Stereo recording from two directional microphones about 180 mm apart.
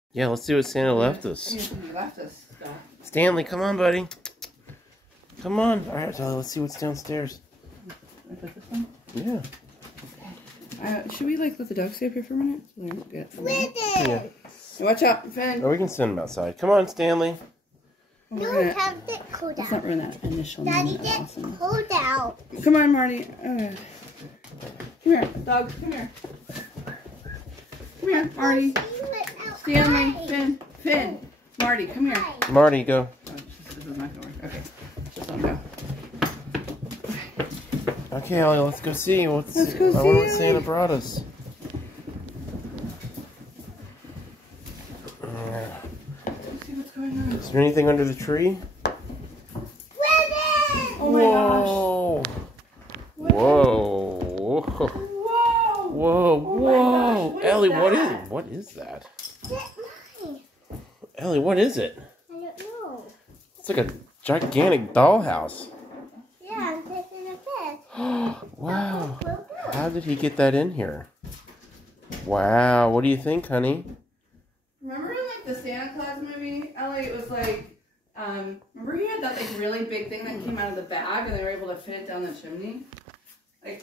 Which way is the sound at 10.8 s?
50° left (ahead or behind).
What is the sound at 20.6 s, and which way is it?
A child's voice, 40° right (ahead or behind).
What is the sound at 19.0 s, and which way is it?
A child's voice, 15° right (ahead or behind).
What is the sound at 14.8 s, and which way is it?
Speech, 60° left (ahead or behind).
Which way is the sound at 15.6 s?
15° left (ahead or behind).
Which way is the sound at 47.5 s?
15° left (ahead or behind).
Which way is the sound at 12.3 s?
45° left (ahead or behind).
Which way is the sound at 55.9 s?
10° right (ahead or behind).